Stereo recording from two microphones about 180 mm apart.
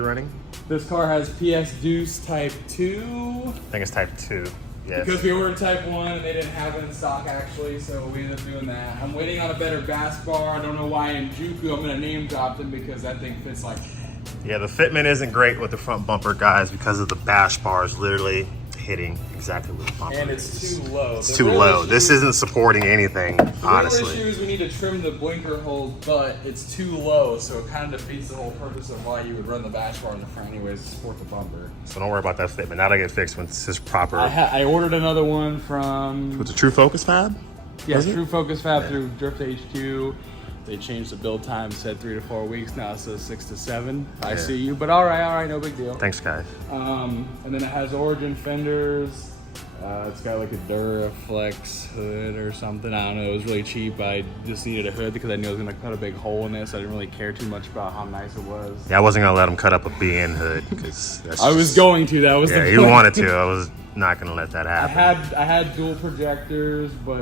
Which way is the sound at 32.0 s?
15° right (ahead or behind).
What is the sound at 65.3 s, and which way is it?
Speech, 65° right (ahead or behind).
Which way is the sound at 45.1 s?
20° right (ahead or behind).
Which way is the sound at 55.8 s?
20° right (ahead or behind).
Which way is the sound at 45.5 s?
Centre (ahead or behind).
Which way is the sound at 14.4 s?
5° right (ahead or behind).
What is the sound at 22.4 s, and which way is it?
Speech, 20° right (ahead or behind).